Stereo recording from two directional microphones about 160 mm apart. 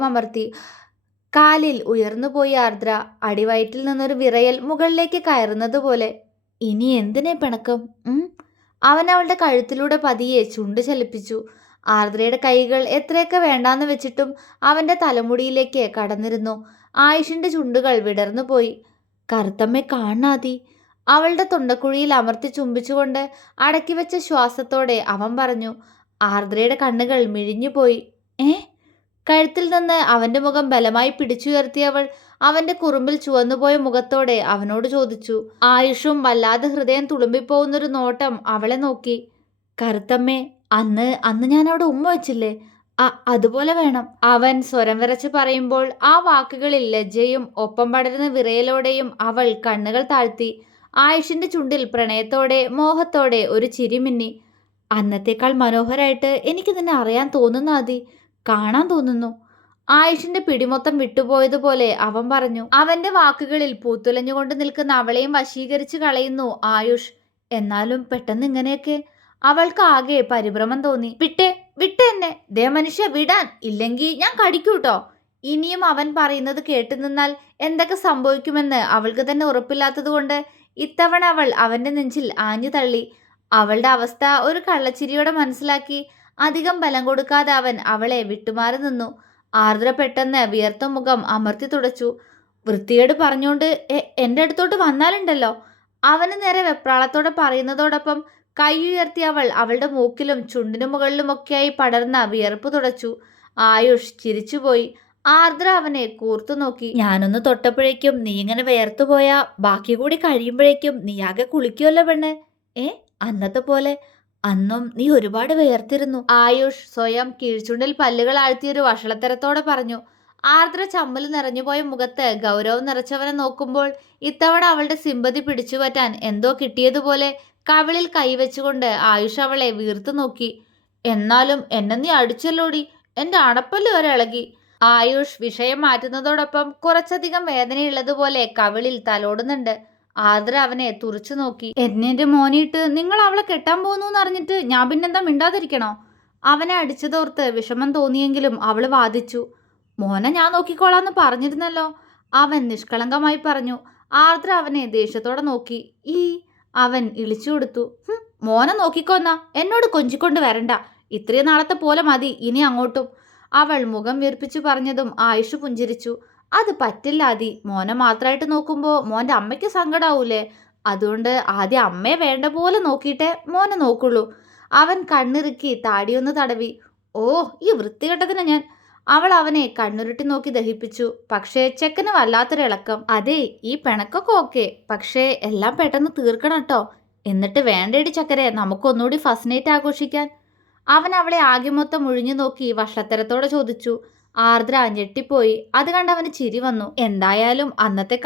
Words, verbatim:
അമർത്തി. കാലിൽ ഉയർന്നുപോയി ആർദ്ര. അടിവയറ്റിൽ നിന്നൊരു വിറയൽ മുകളിലേക്ക് കയറുന്നത് പോലെ. ഇനി എന്തിനെ പിണക്കം? അവൻ അവളുടെ കഴുത്തിലൂടെ പതിയെ ചുണ്ട് ചലിപ്പിച്ചു. ആർദ്രയുടെ കൈകൾ എത്രയൊക്കെ വേണ്ടാന്ന് വെച്ചിട്ടും അവൻ്റെ തലമുടിയിലേക്ക് കടന്നിരുന്നു. ആയുഷിൻ്റെ ചുണ്ടുകൾ വിടർന്നു പോയി. കറുത്തമ്മെ കാണാതി. അവളുടെ തൊണ്ടക്കുഴിയിൽ അമർത്തി ചുംബിച്ചുകൊണ്ട് അടക്കി വെച്ച ശ്വാസത്തോടെ അവൻ പറഞ്ഞു. ആർദ്രയുടെ കണ്ണുകൾ മിഴിഞ്ഞുപോയി. ഏ? കഴുത്തിൽ നിന്ന് അവൻ്റെ മുഖം ബലമായി പിടിച്ചുയർത്തിയവൾ അവൻ്റെ കുറുമ്പിൽ ചുവന്നുപോയ മുഖത്തോടെ അവനോട് ചോദിച്ചു. ആയുഷും വല്ലാതെ ഹൃദയം തുളുമ്പിപ്പോകുന്നൊരു നോട്ടം അവളെ നോക്കി. കറുത്തമ്മേ, അന്ന് അന്ന് ഞാൻ അവിടെ ഉമ്മ വെച്ചില്ലേ, അതുപോലെ വേണം. അവൻ സ്വരം വിറച്ച് പറയുമ്പോൾ ആ വാക്കുകളിൽ ലജ്ജയും ഒപ്പം പടരുന്ന വിറയലോടെയും അവൾ കണ്ണുകൾ താഴ്ത്തി. ആയുഷിൻ്റെ ചുണ്ടിൽ പ്രണയത്തോടെ മോഹത്തോടെ ഒരു ചിരി മിന്നി. അന്നത്തേക്കാൾ മനോഹരമായിട്ട് എനിക്ക് നിന്നെ അറിയാൻ തോന്നുന്നു ആദി, കാണാൻ തോന്നുന്നു. ആയുഷിൻ്റെ പിടിമൊത്തം വിട്ടുപോയതുപോലെ അവൻ പറഞ്ഞു. അവൻ്റെ വാക്കുകളിൽ പൂത്തുലഞ്ഞുകൊണ്ട് നിൽക്കുന്ന അവളെയും വശീകരിച്ച് കളയുന്നു ആയുഷ്. എന്നാലും പെട്ടെന്ന് ഇങ്ങനെയൊക്കെ. അവൾക്ക് ആകെ പരിഭ്രമം തോന്നി. വിട്ടേ വിട്ടേ എന്നെ, ദേ മനുഷ്യ വിടാൻ, ഇല്ലെങ്കിൽ ഞാൻ കടിക്കൂട്ടോ. ഇനിയും അവൻ പറയുന്നത് കേട്ടു നിന്നാൽ എന്തൊക്കെ സംഭവിക്കുമെന്ന് അവൾക്ക് തന്നെ ഉറപ്പില്ലാത്തത് കൊണ്ട് ഇത്തവണ അവൾ അവൻ്റെ നെഞ്ചിൽ ആഞ്ഞു തള്ളി. അവളുടെ അവസ്ഥ ഒരു കള്ളച്ചിരിയോടെ മനസ്സിലാക്കി അധികം ബലം കൊടുക്കാതെ അവൻ അവളെ വിട്ടുമാറി നിന്നു. ആർദ്ര പെട്ടെന്ന് വിയർത്ത മുഖം അമർത്തി തുടച്ചു. വൃത്തികേട് പറഞ്ഞുകൊണ്ട് എൻ്റെ അടുത്തോട്ട് വന്നാലുണ്ടല്ലോ. അവന് നേരെ വെപ്രാളത്തോടെ പറയുന്നതോടൊപ്പം കൈ ഉയർത്തി അവൾ അവളുടെ മൂക്കിലും ചുണ്ടിനു മുകളിലുമൊക്കെയായി പടർന്ന വിയർപ്പ് തുടച്ചു. ആയുഷ് ചിരിച്ചുപോയി. ആർദ്ര അവനെ കൂർത്തു നോക്കി. ഞാനൊന്ന് തൊട്ടപ്പോഴേക്കും നീ ഇങ്ങനെ വിയർത്തു പോയാ ബാക്കി കൂടി കഴിയുമ്പോഴേക്കും നീയാകെ കുളിക്കുമല്ലോ പെണ്ണെ. ഏ? അന്നത്തെ പോലെ? അന്നും നീ ഒരുപാട് വിയർത്തിരുന്നു. ആയുഷ് സ്വയം കീഴ്ചുണ്ടിൽ പല്ലുകൾ ആഴ്ത്തിയൊരു വഷളത്തരത്തോടെ പറഞ്ഞു. ആർദ്ര ചമ്മൽ നിറഞ്ഞുപോയ മുഖത്ത് ഗൗരവം നിറച്ചവനെ നോക്കുമ്പോൾ ഇത്തവണ അവളുടെ സിമ്പതി പിടിച്ചുപറ്റാൻ എന്തോ കിട്ടിയതുപോലെ കവിളിൽ കൈവച്ചുകൊണ്ട് ആയുഷ് അവളെ വീർത്തു നോക്കി. എന്നാലും എന്നെ നീ അടിച്ചല്ലോടി, എൻ്റെ അണപ്പല്ല് വരെ ഇളകി. ആയുഷ് വിഷയം മാറ്റുന്നതോടൊപ്പം കുറച്ചധികം വേദനയുള്ളതുപോലെ കവിളിൽ തലോടുന്നുണ്ട്. ആർദ്ര അവനെ തുറച്ചു നോക്കി. എന്നെ മോനിട്ട് നിങ്ങൾ അവളെ കെട്ടാൻ പോകുന്നു എന്നറിഞ്ഞിട്ട് ഞാൻ പിന്നെന്താ മിണ്ടാതിരിക്കണോ? അവനെ അടിച്ചതോർത്ത് വിഷമം തോന്നിയെങ്കിലും അവൾ വാദിച്ചു. മോനെ ഞാൻ നോക്കിക്കോളാന്ന് പറഞ്ഞിരുന്നല്ലോ, അവൻ നിഷ്കളങ്കമായി പറഞ്ഞു. ആർദ്ര അവനെ ദേഷ്യത്തോടെ നോക്കി. ഈ അവൻ ഇളിച്ചു കൊടുത്തു. മോനെ നോക്കിക്കോന്നാ, എന്നോട് കൊഞ്ചിക്കൊണ്ട് വരണ്ട, ഇത്രയും നാളത്തെ പോലെ മതി ഇനി അങ്ങോട്ടും. അവൾ മുഖം വീർപ്പിച്ചു പറഞ്ഞതും ആയുഷ് പുഞ്ചിരിച്ചു. അത് പറ്റില്ല ആദി, മോനെ മാത്രമായിട്ട് നോക്കുമ്പോൾ മോൻ്റെ അമ്മയ്ക്ക് സങ്കടാവൂലേ? അതുകൊണ്ട് ആദ്യം അമ്മയെ വേണ്ട പോലെ നോക്കിയിട്ടേ മോനെ നോക്കുള്ളൂ. അവൻ കണ്ണിറുക്കി താടിയൊന്ന് തടവി. ഓ, ഈ വൃത്തികെട്ടതിനെ ഞാൻ. അവൾ അവനെ കണ്ണുരുട്ടി നോക്കി ദഹിപ്പിച്ചു. പക്ഷേ ചെക്കന് വല്ലാത്തൊരിളക്കം. അതെ, ഈ പിണക്കൊക്കെ ഓക്കെ, പക്ഷേ എല്ലാം പെട്ടെന്ന് തീർക്കണം കേട്ടോ. എന്നിട്ട് വേണ്ടേടി ചക്കരെ, നമുക്കൊന്നുകൂടി ഫസ്റ്റ് നൈറ്റ് ആഘോഷിക്കാൻ. അവൻ അവളെ ആകെ മൊത്തം ഒഴിഞ്ഞു നോക്കി വഷളത്തരത്തോടെ ചോദിച്ചു. ആർദ്ര ഞെട്ടിപ്പോയി. അത് കണ്ട് അവന് ചിരി വന്നു. എന്തായാലും അന്നത്തെ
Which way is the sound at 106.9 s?
35° left (ahead or behind).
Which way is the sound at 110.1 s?
35° left (ahead or behind).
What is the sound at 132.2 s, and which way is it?
A woman's voice, 25° left (ahead or behind).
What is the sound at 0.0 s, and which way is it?
A woman's voice, 20° left (ahead or behind).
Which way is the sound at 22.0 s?
25° left (ahead or behind).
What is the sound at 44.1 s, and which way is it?
A woman's voice, 30° left (ahead or behind).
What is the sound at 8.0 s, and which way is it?
A woman's voice, 15° left (ahead or behind).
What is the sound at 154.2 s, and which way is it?
A woman's voice, 20° left (ahead or behind).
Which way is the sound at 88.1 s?
20° left (ahead or behind).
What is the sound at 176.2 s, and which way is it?
A woman's voice, 20° left (ahead or behind).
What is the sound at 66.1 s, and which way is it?
A woman's voice, 25° left (ahead or behind).